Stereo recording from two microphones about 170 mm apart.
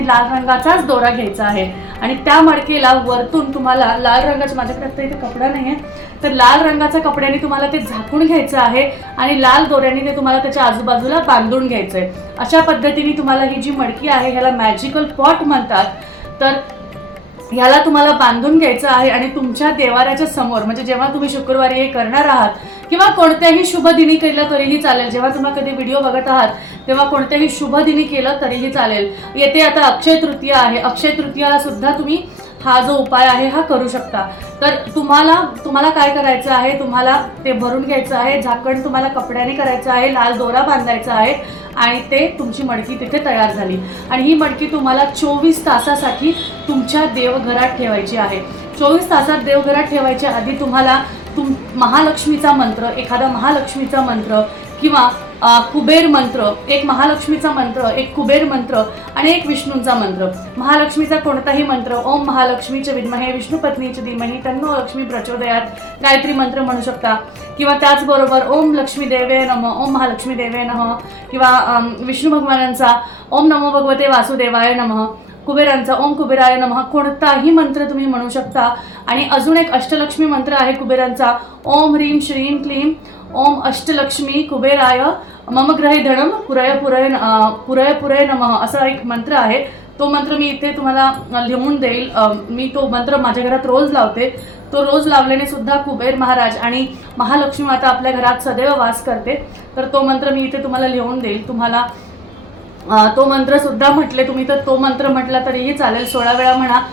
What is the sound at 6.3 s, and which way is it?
A woman's voice, 15° right (ahead or behind).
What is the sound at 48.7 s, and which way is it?
A woman's voice, 20° right (ahead or behind).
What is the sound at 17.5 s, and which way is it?
A woman's voice, 15° right (ahead or behind).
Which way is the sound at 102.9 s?
15° right (ahead or behind).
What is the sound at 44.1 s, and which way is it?
A woman's voice, 20° right (ahead or behind).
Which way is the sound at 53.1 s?
15° right (ahead or behind).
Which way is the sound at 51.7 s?
20° right (ahead or behind).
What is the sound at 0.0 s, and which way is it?
A woman's voice, 15° right (ahead or behind).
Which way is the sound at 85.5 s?
20° right (ahead or behind).